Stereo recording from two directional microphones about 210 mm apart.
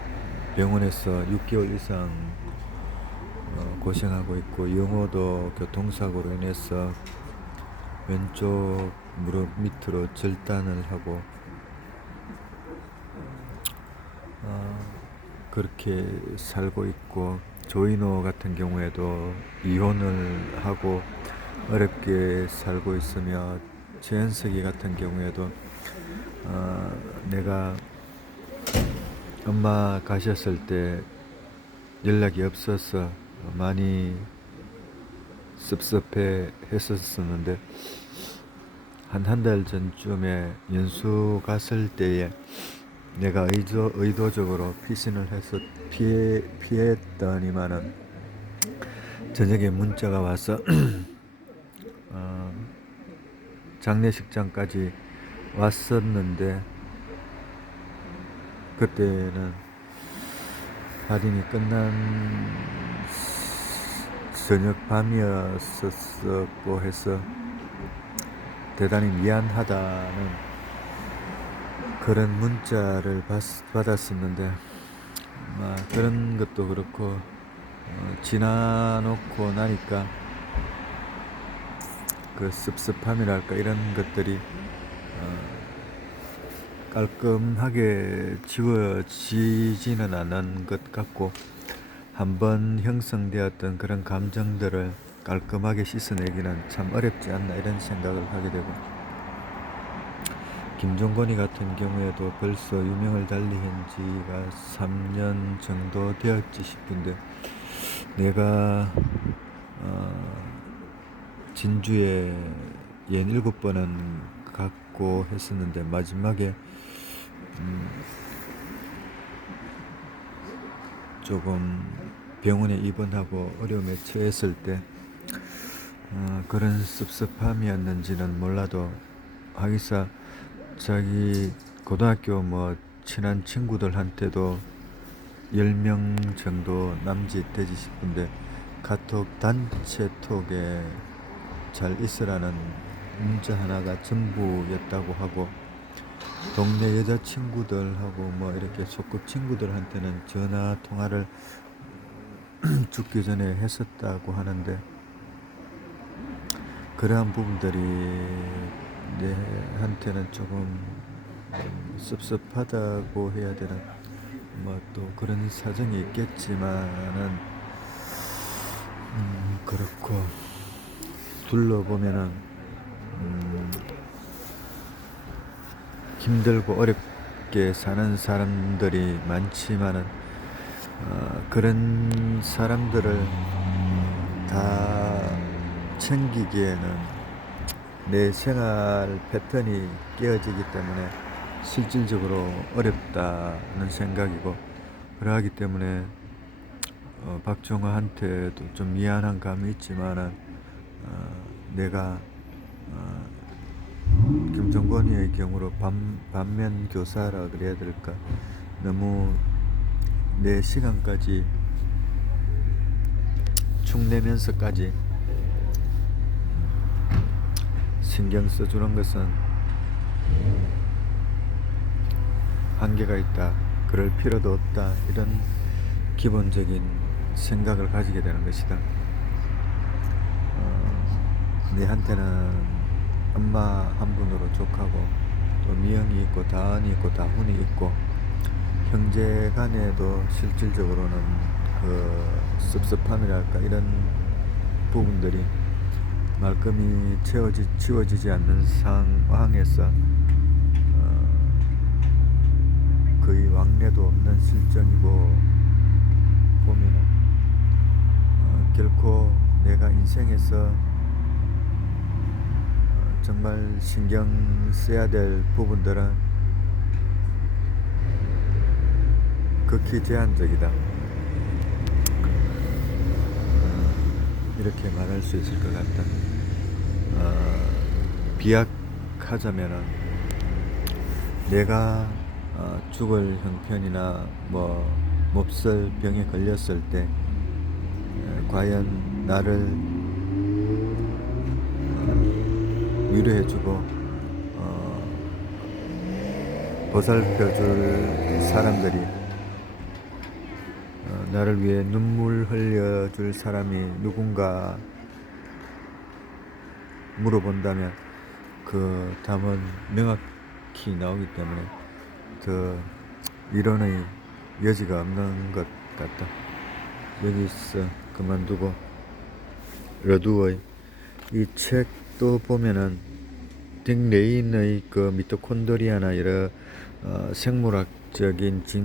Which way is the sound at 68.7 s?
10° right (ahead or behind).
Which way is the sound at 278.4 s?
5° right (ahead or behind).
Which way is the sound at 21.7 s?
10° right (ahead or behind).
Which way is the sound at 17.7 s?
10° right (ahead or behind).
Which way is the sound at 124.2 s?
20° right (ahead or behind).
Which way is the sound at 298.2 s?
50° left (ahead or behind).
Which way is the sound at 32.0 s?
5° right (ahead or behind).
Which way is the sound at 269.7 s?
15° right (ahead or behind).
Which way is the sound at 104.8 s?
25° right (ahead or behind).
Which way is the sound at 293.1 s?
20° right (ahead or behind).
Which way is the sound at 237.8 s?
25° right (ahead or behind).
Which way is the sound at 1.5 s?
40° right (ahead or behind).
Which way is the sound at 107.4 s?
30° right (ahead or behind).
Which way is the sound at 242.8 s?
20° right (ahead or behind).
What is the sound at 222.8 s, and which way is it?
Speech, centre (ahead or behind).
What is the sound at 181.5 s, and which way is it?
Speech, 10° right (ahead or behind).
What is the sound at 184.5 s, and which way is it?
Mantra, 20° right (ahead or behind).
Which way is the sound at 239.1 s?
20° right (ahead or behind).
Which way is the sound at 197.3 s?
5° right (ahead or behind).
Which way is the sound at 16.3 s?
15° right (ahead or behind).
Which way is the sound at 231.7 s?
15° right (ahead or behind).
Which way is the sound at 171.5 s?
20° right (ahead or behind).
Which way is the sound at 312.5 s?
15° right (ahead or behind).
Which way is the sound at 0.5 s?
25° right (ahead or behind).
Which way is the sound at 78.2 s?
20° right (ahead or behind).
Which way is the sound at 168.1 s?
20° right (ahead or behind).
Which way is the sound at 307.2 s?
15° right (ahead or behind).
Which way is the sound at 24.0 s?
20° right (ahead or behind).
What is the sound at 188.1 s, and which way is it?
Speech, 15° right (ahead or behind).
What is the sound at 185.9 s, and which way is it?
Speech, 20° right (ahead or behind).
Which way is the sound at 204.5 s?
15° right (ahead or behind).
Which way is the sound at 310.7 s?
30° right (ahead or behind).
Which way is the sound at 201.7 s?
15° right (ahead or behind).